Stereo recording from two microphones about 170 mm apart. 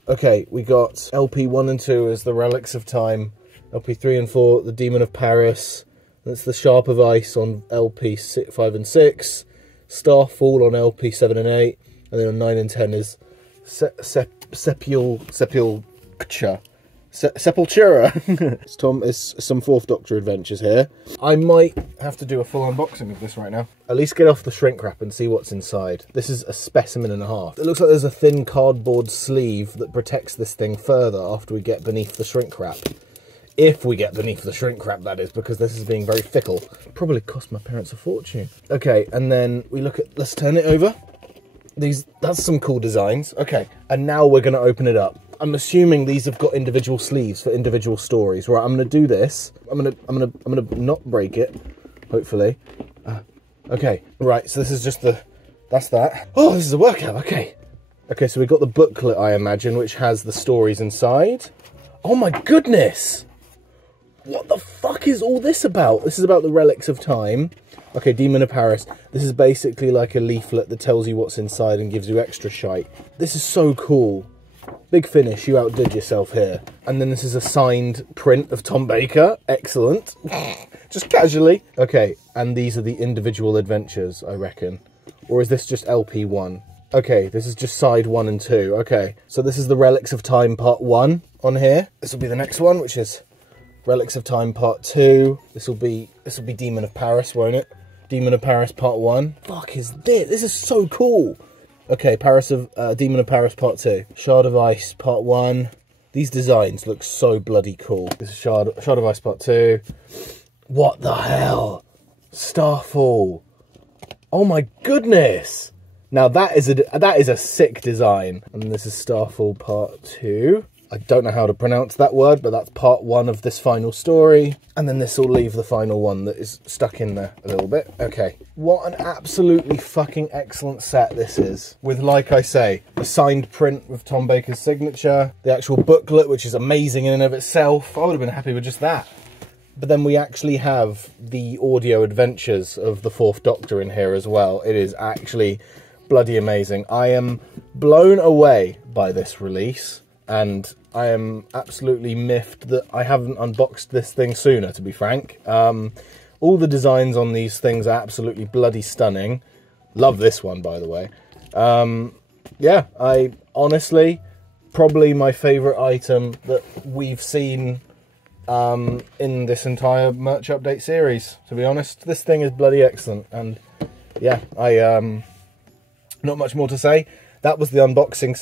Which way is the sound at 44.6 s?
15° right (ahead or behind).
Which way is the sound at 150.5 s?
Centre (ahead or behind).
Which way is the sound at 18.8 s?
20° right (ahead or behind).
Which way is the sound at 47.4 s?
20° right (ahead or behind).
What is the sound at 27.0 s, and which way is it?
Speech, 5° right (ahead or behind).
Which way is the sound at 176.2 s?
5° right (ahead or behind).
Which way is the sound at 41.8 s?
25° right (ahead or behind).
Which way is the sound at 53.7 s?
10° right (ahead or behind).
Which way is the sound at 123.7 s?
25° left (ahead or behind).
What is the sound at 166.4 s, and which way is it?
Speech, 15° right (ahead or behind).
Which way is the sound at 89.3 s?
10° right (ahead or behind).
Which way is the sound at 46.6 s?
30° right (ahead or behind).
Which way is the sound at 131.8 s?
15° right (ahead or behind).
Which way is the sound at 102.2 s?
30° right (ahead or behind).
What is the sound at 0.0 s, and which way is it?
Speech, 20° right (ahead or behind).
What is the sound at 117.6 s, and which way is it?
Speech, 10° left (ahead or behind).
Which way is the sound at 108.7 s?
15° left (ahead or behind).